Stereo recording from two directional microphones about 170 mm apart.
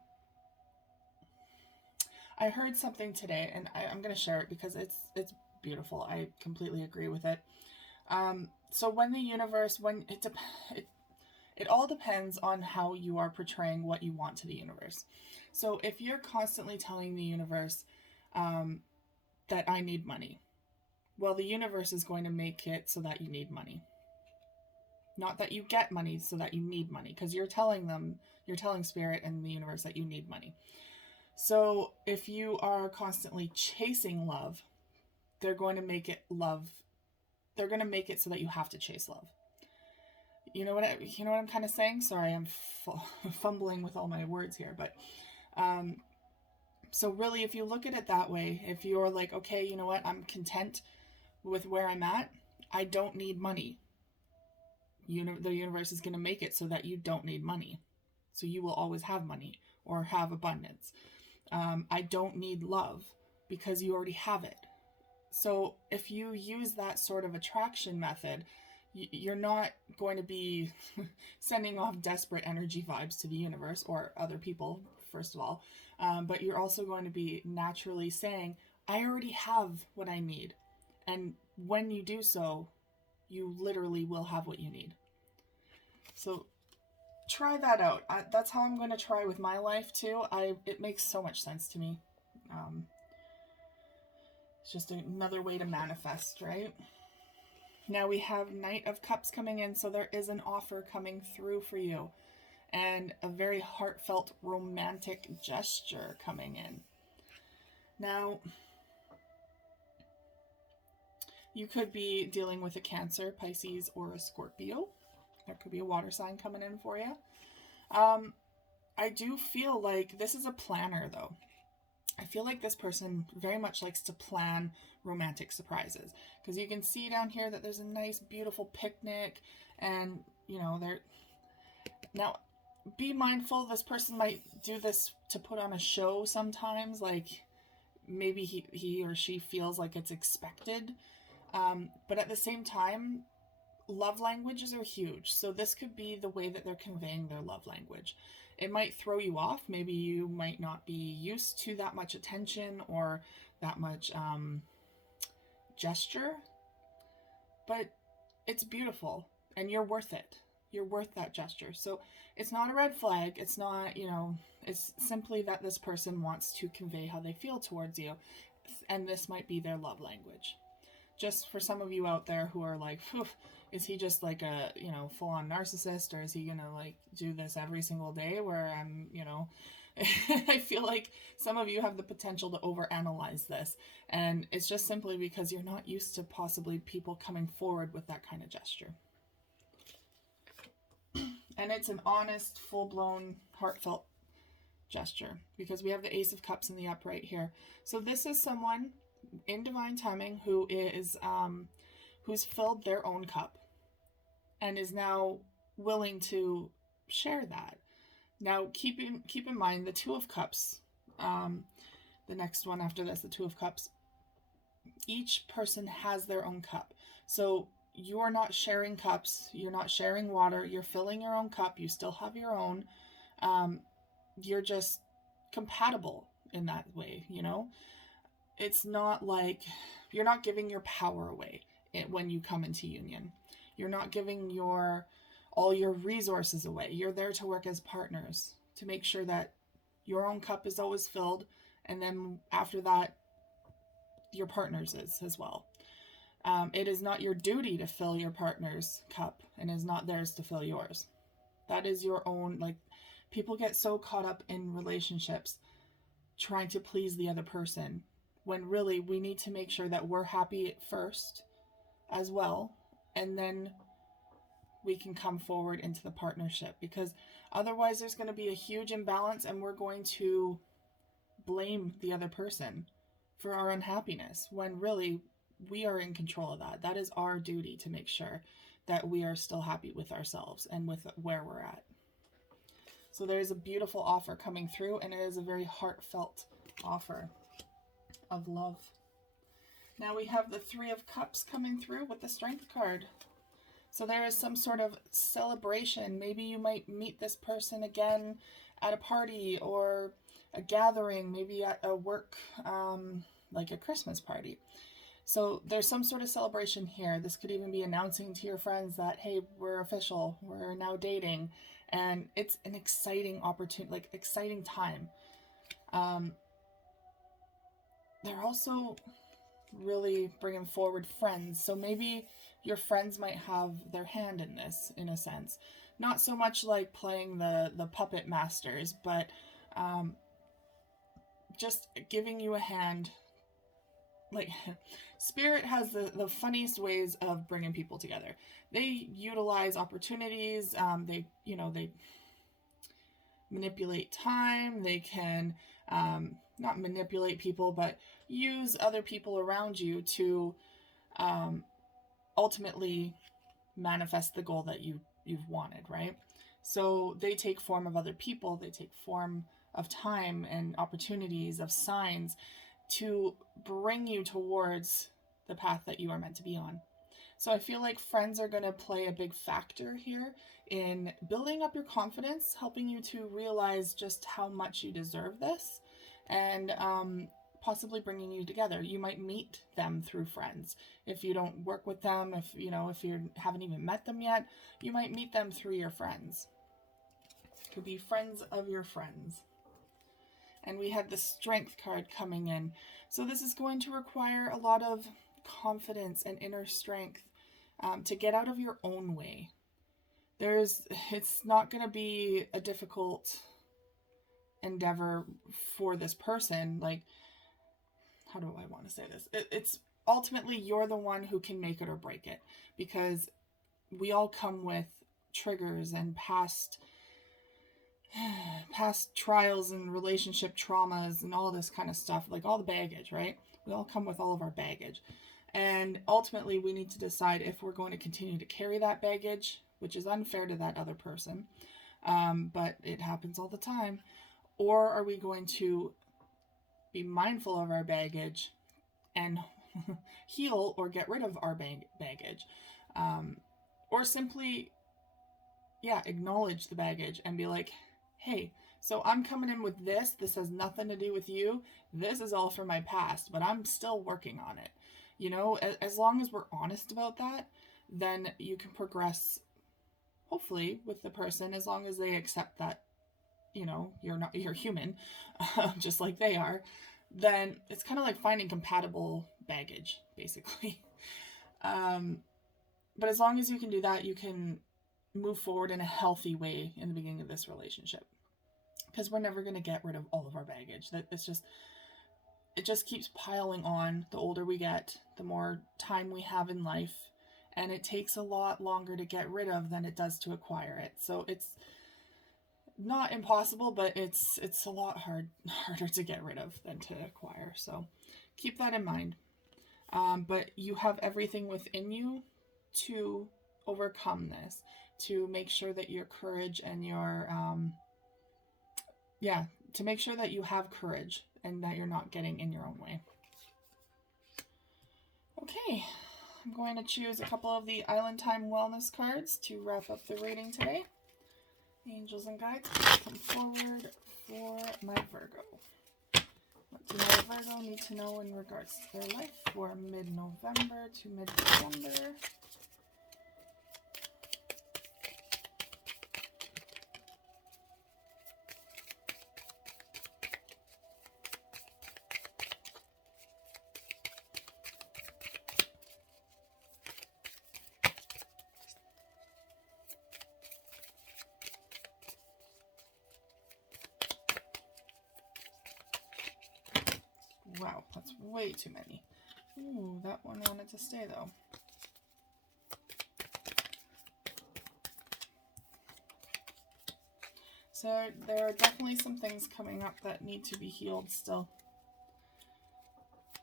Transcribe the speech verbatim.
I heard something today, and I, I'm going to share it because it's it's beautiful. I completely agree with it. Um, so when the universe, when it, it it all depends on how you are portraying what you want to the universe. So if you're constantly telling the universe um, that I need money, well, the universe is going to make it so that you need money. Not that you get money so that you need money, because you're telling them, you're telling spirit and the universe that you need money. So if you are constantly chasing love, they're going to make it love. They're going to make it so that you have to chase love. You know what I, you know what I'm kind of saying? Sorry, I'm f- fumbling with all my words here, but um, so really, if you look at it that way, if you're like, okay, you know what, I'm content with where I'm at. I don't need money. You know, the universe is going to make it so that you don't need money. So you will always have money or have abundance. Um, I don't need love because you already have it. So if you use that sort of attraction method, you're not going to be sending off desperate energy vibes to the universe or other people, first of all. Um, but you're also going to be naturally saying, I already have what I need. And when you do so, you literally will have what you need. So try that out. I, that's how I'm going to try with my life too. I it makes so much sense to me. Um, it's just another way to manifest, right? Now we have Knight of Cups coming in, so there is an offer coming through for you. And a very heartfelt, romantic gesture coming in. Now, you could be dealing with a Cancer, Pisces, or a Scorpio. There could be a water sign coming in for you. Um, I do feel like this is a planner, though. I feel like this person very much likes to plan romantic surprises. Because you can see down here that there's a nice, beautiful picnic. And, you know, they're... Now, be mindful. This person might do this to put on a show sometimes. Like, maybe he, he or she feels like it's expected. Um, but at the same time, love languages are huge. So this could be the way that they're conveying their love language. It might throw you off. Maybe you might not be used to that much attention or that much um, gesture. But it's beautiful and you're worth it. You're worth that gesture. So it's not a red flag. It's not, you know, it's simply that this person wants to convey how they feel towards you. And this might be their love language. Just for some of you out there who are like, is he just like a, you know, full-on narcissist, or is he gonna like do this every single day where I'm, you know, I feel like some of you have the potential to overanalyze this, and it's just simply because you're not used to possibly people coming forward with that kind of gesture. And it's an honest, full-blown, heartfelt gesture, because we have the Ace of Cups in the upright here. So this is someone in divine timing who is um who's filled their own cup and is now willing to share that. Now keep in keep in mind the Two of Cups, um the next one after this, the Two of Cups. Each person has their own cup, so you are not sharing cups, you're not sharing water, you're filling your own cup, you still have your own. Um you're just compatible in that way, you know. It's not like you're not giving your power away when you come into union. You're not giving your all your resources away. You're there to work as partners to make sure that your own cup is always filled, and then after that, your partner's is as well. Um, it is not your duty to fill your partner's cup, and it is not theirs to fill yours. That is your own. Like, people get so caught up in relationships trying to please the other person, when really we need to make sure that we're happy first as well, and then we can come forward into the partnership, because otherwise there's going to be a huge imbalance and we're going to blame the other person for our unhappiness, when really we are in control of that. That is our duty, to make sure that we are still happy with ourselves and with where we're at. So there's a beautiful offer coming through, and it is a very heartfelt offer of love Now we have the Three of Cups coming through with the Strength card. So there is some sort of celebration. Maybe you might meet this person again at a party or a gathering, maybe at a work, um, like a Christmas party. So there's some sort of celebration here. This could even be announcing to your friends that, hey, we're official, we're now dating, and it's an exciting opportunity, like exciting time. Um, they're also really bringing forward friends. So maybe your friends might have their hand in this, in a sense. Not so much like playing the, the puppet masters, but um, just giving you a hand. Like, Spirit has the, the funniest ways of bringing people together. They utilize opportunities, um, they, you know, they manipulate time, they can, um, not manipulate people, but use other people around you to um, ultimately manifest the goal that you, you've wanted, right? So they take form of other people, they take form of time and opportunities, of signs, to bring you towards the path that you are meant to be on. So I feel like friends are going to play a big factor here in building up your confidence, helping you to realize just how much you deserve this, and um, possibly bringing you together. You might meet them through friends. If you don't work with them, if you know, if you haven't even met them yet, you might meet them through your friends. It could be friends of your friends. And we have the Strength card coming in. So this is going to require a lot of confidence and inner strength um, to get out of your own way. There's, it's not going to be a difficult endeavor for this person. Like, how do I want to say this? It, it's ultimately you're the one who can make it or break it, because we all come with triggers and past past trials and relationship traumas and all this kind of stuff, like all the baggage, right? We all come with all of our baggage. And ultimately we need to decide if we're going to continue to carry that baggage, which is unfair to that other person, um, but it happens all the time, or are we going to be mindful of our baggage and heal or get rid of our bag baggage, um, or simply, yeah, acknowledge the baggage and be like, hey, so I'm coming in with this. This has nothing to do with you. This is all from my past, but I'm still working on it. You know, as long as we're honest about that, then you can progress, hopefully, with the person, as long as they accept that, you know, you're not, you're human, just like they are. Then it's kind of like finding compatible baggage, basically. Um, but as long as you can do that, you can move forward in a healthy way in the beginning of this relationship, because we're never going to get rid of all of our baggage. That it's just, it just keeps piling on. The older we get, the more time we have in life, and it takes a lot longer to get rid of than it does to acquire it. So it's not impossible, but it's it's a lot hard harder to get rid of than to acquire. So keep that in mind. Um, but you have everything within you to overcome this, to make sure that your courage and your, um, yeah, to make sure that you have courage and that you're not getting in your own way. Okay, I'm going to choose a couple of the Island Time Wellness cards to wrap up the reading today. Angels and guides, come forward for my Virgo. What do my Virgo need to know in regards to their life for mid-November to mid-December? Wow, that's way too many. Ooh, that one wanted to stay though. So there are definitely some things coming up that need to be healed still.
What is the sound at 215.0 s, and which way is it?
Speech, 35° left (ahead or behind).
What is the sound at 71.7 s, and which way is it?
Speech, 35° left (ahead or behind).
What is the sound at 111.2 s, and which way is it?
Speech, 35° left (ahead or behind).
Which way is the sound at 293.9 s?
40° left (ahead or behind).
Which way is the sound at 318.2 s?
35° left (ahead or behind).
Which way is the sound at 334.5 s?
35° left (ahead or behind).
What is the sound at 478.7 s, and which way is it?
Speech, 35° left (ahead or behind).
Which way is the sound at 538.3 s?
5° left (ahead or behind).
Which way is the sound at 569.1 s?
40° left (ahead or behind).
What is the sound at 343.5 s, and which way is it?
Speech, 35° left (ahead or behind).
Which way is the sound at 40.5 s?
40° left (ahead or behind).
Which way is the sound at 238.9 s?
35° left (ahead or behind).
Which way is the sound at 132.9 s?
35° left (ahead or behind).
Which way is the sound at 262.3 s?
35° left (ahead or behind).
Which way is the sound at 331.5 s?
35° left (ahead or behind).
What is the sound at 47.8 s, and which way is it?
Speech, 35° left (ahead or behind).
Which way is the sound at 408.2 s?
35° left (ahead or behind).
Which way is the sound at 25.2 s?
40° left (ahead or behind).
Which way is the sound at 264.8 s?
35° left (ahead or behind).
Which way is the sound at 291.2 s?
35° left (ahead or behind).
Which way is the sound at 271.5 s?
35° left (ahead or behind).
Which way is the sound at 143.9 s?
35° left (ahead or behind).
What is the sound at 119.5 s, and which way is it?
Speech, 35° left (ahead or behind).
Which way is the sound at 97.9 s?
40° left (ahead or behind).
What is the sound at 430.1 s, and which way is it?
Speech, 35° left (ahead or behind).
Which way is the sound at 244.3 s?
35° left (ahead or behind).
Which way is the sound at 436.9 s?
35° left (ahead or behind).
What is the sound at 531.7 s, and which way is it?
Speech, centre (ahead or behind).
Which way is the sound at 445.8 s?
35° left (ahead or behind).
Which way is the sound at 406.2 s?
35° left (ahead or behind).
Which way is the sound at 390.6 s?
40° left (ahead or behind).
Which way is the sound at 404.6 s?
35° left (ahead or behind).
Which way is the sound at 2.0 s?
35° left (ahead or behind).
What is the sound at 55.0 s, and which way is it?
Speech, 35° left (ahead or behind).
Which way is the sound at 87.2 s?
35° left (ahead or behind).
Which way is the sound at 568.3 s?
10° left (ahead or behind).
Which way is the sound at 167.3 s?
40° left (ahead or behind).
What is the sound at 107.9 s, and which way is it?
Speech, 35° left (ahead or behind).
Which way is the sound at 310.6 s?
35° left (ahead or behind).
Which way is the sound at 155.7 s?
35° left (ahead or behind).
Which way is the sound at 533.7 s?
5° left (ahead or behind).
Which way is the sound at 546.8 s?
5° left (ahead or behind).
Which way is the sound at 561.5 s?
10° left (ahead or behind).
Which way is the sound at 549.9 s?
5° left (ahead or behind).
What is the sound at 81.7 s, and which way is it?
Speech, 35° left (ahead or behind).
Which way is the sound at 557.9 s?
40° left (ahead or behind).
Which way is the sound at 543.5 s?
5° left (ahead or behind).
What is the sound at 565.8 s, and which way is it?
Typing, 10° left (ahead or behind).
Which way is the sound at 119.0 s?
35° left (ahead or behind).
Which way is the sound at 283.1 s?
40° left (ahead or behind).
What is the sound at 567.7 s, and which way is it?
Music, 40° left (ahead or behind).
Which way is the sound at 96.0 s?
40° left (ahead or behind).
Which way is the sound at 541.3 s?
10° left (ahead or behind).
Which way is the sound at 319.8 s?
35° left (ahead or behind).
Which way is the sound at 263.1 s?
35° left (ahead or behind).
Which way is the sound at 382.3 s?
30° left (ahead or behind).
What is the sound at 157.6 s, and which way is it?
Speech, 35° left (ahead or behind).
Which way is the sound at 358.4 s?
35° left (ahead or behind).